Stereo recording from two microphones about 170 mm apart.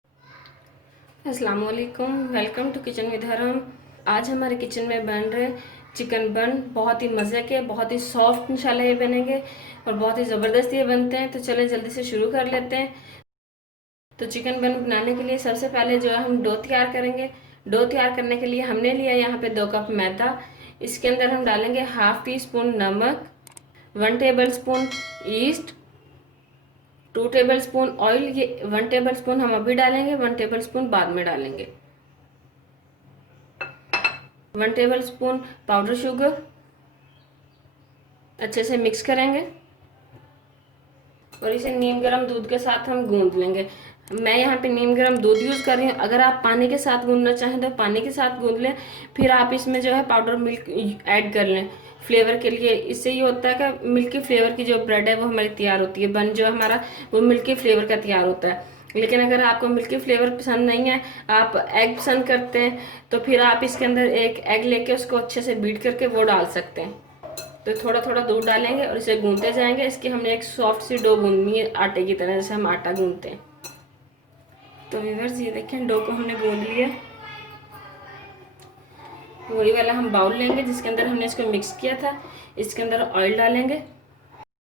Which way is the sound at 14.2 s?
55° right (ahead or behind).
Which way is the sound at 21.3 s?
55° right (ahead or behind).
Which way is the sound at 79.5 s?
50° right (ahead or behind).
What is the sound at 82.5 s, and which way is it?
A woman's voice, 50° right (ahead or behind).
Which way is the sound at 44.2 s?
55° right (ahead or behind).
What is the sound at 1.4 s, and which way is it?
A woman's voice, 55° left (ahead or behind).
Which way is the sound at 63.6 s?
55° right (ahead or behind).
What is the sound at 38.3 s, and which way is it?
A woman's voice, 55° right (ahead or behind).